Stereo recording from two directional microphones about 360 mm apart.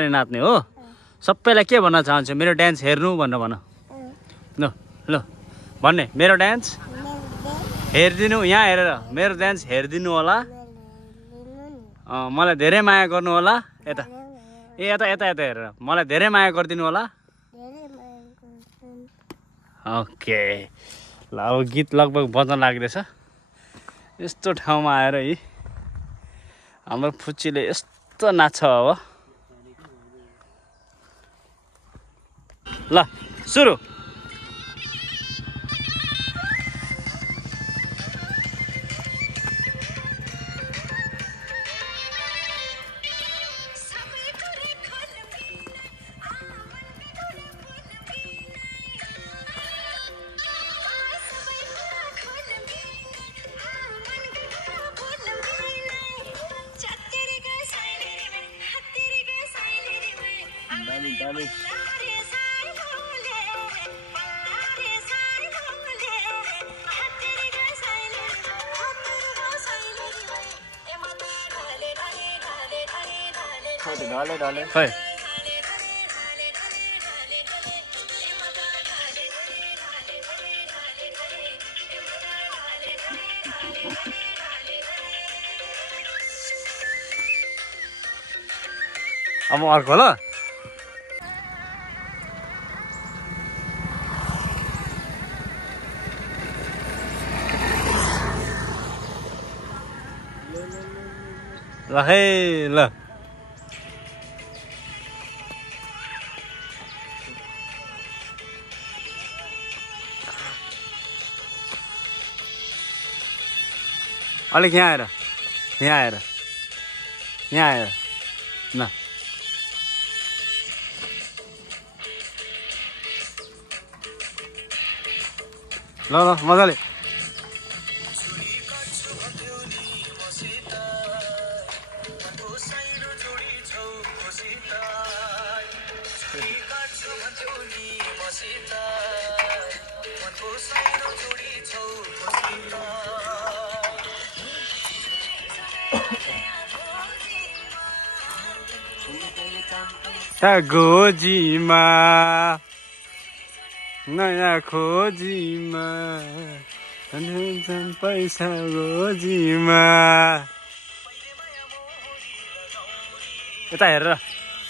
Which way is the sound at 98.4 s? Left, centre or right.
Centre.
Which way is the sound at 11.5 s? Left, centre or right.
Centre.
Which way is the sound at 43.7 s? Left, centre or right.
Centre.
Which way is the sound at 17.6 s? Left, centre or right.
Centre.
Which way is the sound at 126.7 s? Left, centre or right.
Centre.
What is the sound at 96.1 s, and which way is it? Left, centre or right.
Vehicle, left.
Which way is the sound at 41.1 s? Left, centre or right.
Centre.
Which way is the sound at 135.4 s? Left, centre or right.
Centre.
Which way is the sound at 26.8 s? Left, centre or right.
Centre.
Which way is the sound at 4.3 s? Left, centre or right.
Centre.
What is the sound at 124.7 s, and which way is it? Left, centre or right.
Music, centre.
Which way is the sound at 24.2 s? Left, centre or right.
Centre.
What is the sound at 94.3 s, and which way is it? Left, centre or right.
Vehicle, left.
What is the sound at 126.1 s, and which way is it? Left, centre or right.
Speech, centre.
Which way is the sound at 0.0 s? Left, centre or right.
Centre.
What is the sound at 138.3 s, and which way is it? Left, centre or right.
Music, centre.